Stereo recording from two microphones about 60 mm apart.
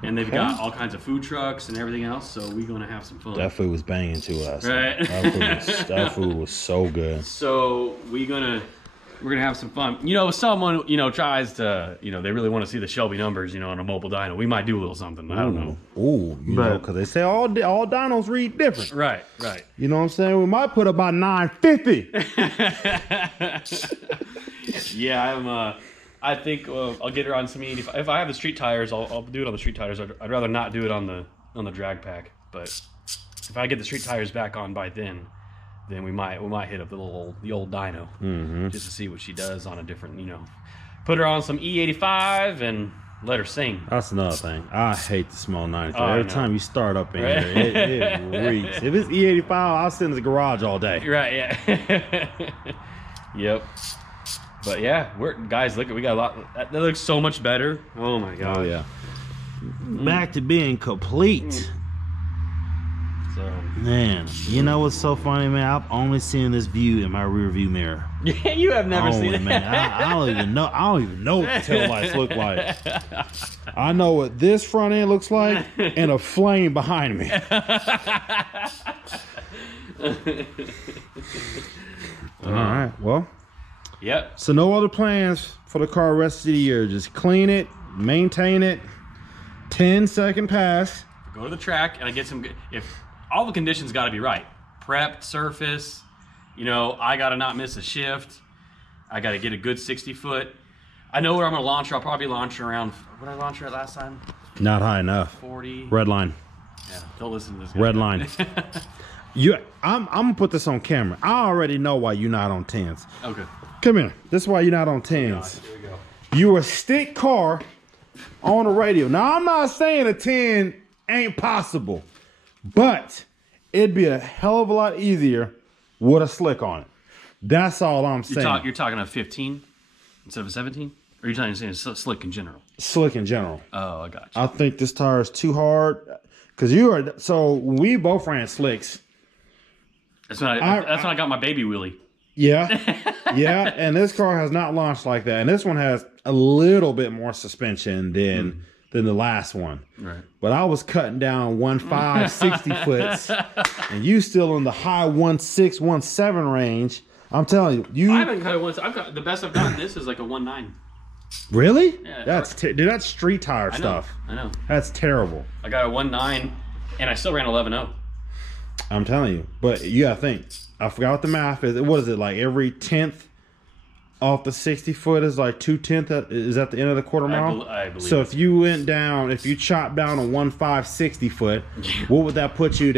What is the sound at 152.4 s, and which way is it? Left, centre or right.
Speech, centre.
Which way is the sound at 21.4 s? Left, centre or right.
Centre.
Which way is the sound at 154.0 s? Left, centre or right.
Left.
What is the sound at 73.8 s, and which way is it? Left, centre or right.
Speech, left.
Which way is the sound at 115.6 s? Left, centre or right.
Centre.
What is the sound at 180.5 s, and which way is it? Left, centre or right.
Speech, left.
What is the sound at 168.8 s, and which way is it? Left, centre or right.
Speech, left.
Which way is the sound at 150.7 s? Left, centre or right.
Left.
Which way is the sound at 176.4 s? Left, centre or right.
Left.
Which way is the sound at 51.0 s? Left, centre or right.
Centre.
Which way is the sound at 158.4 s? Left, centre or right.
Left.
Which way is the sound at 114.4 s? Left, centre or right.
Left.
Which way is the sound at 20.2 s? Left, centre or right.
Left.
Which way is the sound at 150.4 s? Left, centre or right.
Left.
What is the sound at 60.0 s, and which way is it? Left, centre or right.
Speech, left.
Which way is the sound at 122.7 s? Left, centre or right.
Left.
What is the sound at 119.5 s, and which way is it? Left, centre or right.
Speech, left.